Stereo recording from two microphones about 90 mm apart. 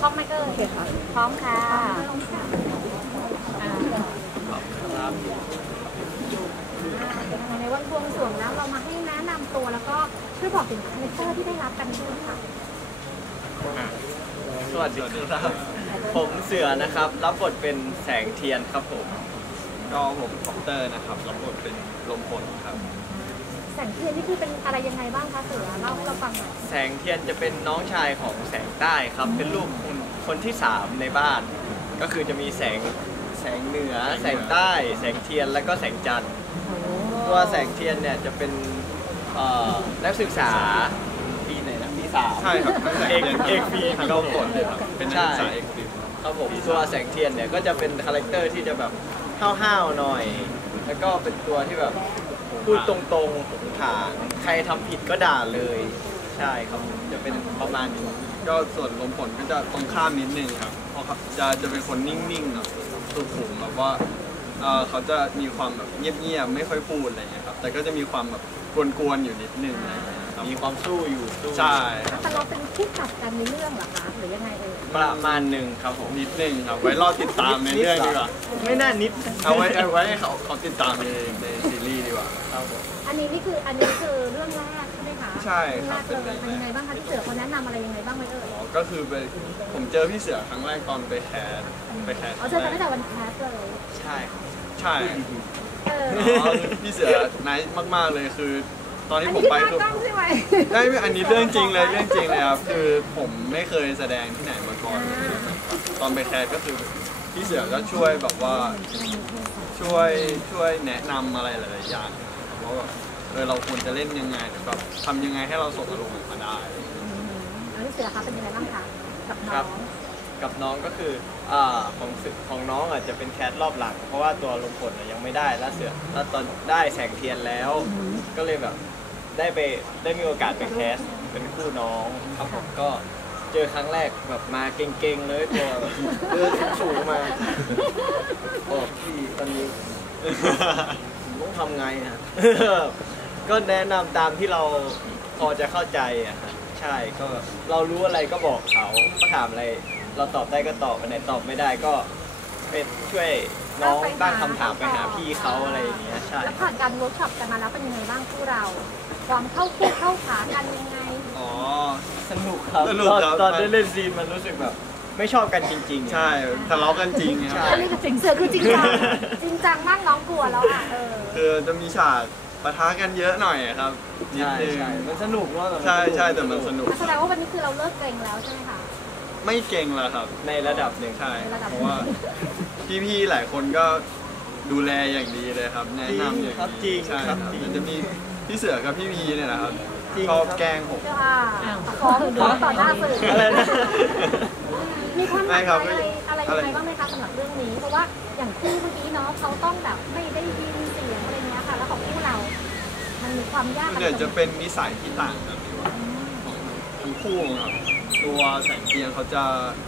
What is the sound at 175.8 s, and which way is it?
Speech, 5° right (ahead or behind).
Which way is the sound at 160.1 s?
40° right (ahead or behind).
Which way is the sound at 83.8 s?
60° right (ahead or behind).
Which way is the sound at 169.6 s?
35° right (ahead or behind).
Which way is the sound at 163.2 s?
Centre (ahead or behind).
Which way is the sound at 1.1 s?
25° right (ahead or behind).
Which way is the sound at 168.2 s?
25° right (ahead or behind).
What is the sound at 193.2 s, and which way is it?
Speech, centre (ahead or behind).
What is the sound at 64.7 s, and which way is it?
Speech, 5° right (ahead or behind).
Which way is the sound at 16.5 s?
5° left (ahead or behind).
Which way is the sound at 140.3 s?
5° right (ahead or behind).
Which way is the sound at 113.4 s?
Centre (ahead or behind).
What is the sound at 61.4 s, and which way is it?
Speech, centre (ahead or behind).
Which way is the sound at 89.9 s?
5° right (ahead or behind).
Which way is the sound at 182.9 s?
5° right (ahead or behind).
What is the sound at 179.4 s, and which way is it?
Speech, 5° right (ahead or behind).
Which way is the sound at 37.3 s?
5° left (ahead or behind).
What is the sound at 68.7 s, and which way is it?
Speech, 5° right (ahead or behind).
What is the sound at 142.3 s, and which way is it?
Speech, 5° left (ahead or behind).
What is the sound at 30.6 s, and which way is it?
Speech, 5° left (ahead or behind).